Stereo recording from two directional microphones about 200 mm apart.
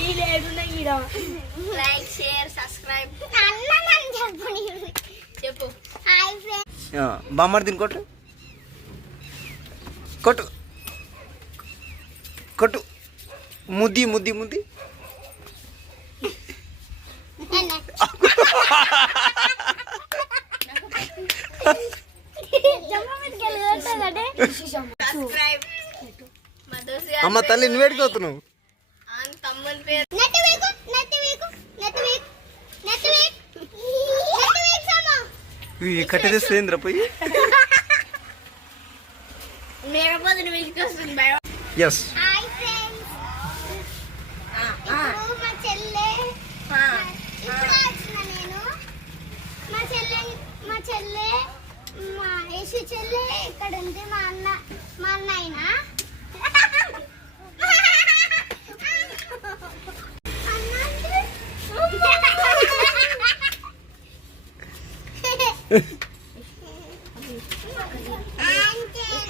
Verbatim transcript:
Like share subscribe చెప్పు. బామ్మర్ దీని కొట్టు కొట్టు కొట్టు ముద్ది ముద్ది ముద్ది అమ్మ తల్లి నువ్వు వేడుకోతున్నావు. కట్టేదేంద్ర పోయి ఎస్ చెల్లె ఇక్కడ ఉంది. మా అన్న మా అన్న అయినా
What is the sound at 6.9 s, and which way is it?
Speech, 10° right (ahead or behind).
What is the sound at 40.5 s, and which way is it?
A woman's voice, 65° left (ahead or behind).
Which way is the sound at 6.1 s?
25° left (ahead or behind).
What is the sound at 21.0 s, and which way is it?
Speech, centre (ahead or behind).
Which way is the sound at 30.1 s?
40° right (ahead or behind).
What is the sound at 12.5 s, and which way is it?
Speech, centre (ahead or behind).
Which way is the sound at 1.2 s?
25° left (ahead or behind).